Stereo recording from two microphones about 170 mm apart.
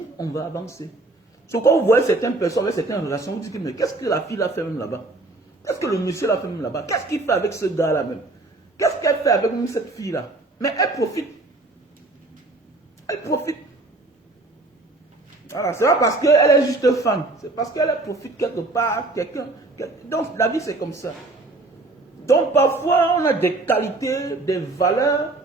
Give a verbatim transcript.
On va avancer. Ce quand vous voyez certaines personnes avec certaines relations, vous dites, mais qu'est-ce que la fille a fait même là-bas? Qu'est-ce que le monsieur l'a fait même là-bas? Qu'est-ce qu'il fait avec ce gars-là même? Qu'est-ce qu'elle fait avec même cette fille-là? Mais elle profite. Elle profite. Voilà, c'est pas parce qu'elle est juste femme. C'est parce qu'elle profite quelque part. Quelqu'un. Quelque... Donc la vie c'est comme ça. Donc parfois on a des qualités, des valeurs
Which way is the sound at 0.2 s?
20° left (ahead or behind).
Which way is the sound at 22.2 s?
15° left (ahead or behind).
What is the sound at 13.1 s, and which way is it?
Speech, 20° left (ahead or behind).